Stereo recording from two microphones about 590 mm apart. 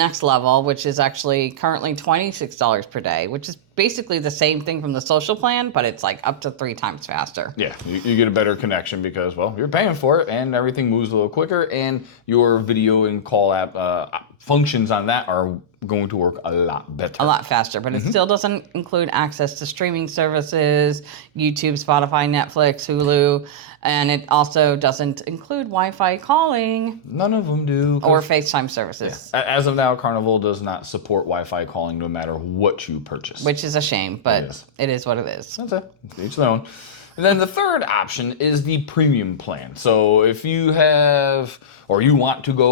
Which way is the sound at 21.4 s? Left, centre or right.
Right.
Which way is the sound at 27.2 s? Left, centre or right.
Left.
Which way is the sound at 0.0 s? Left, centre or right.
Right.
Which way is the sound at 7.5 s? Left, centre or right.
Left.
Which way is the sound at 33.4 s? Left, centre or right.
Right.